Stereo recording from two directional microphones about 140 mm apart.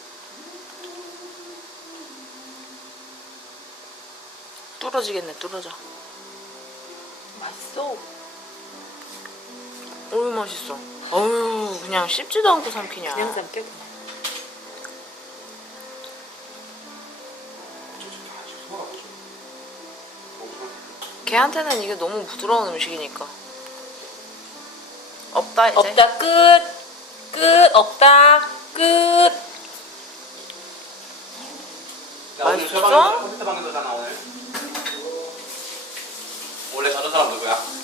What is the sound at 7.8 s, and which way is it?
Speech, 40° left (ahead or behind).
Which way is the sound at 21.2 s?
5° left (ahead or behind).